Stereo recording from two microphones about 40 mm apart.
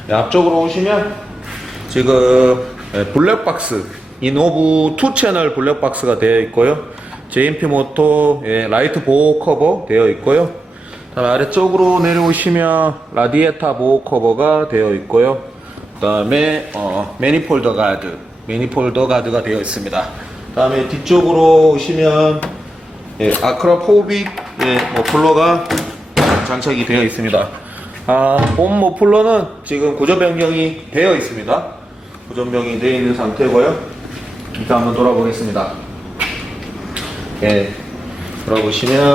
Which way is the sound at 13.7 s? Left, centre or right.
Right.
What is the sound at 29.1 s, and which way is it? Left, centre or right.
A man's voice, right.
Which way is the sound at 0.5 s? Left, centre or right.
Centre.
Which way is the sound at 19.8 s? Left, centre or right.
Centre.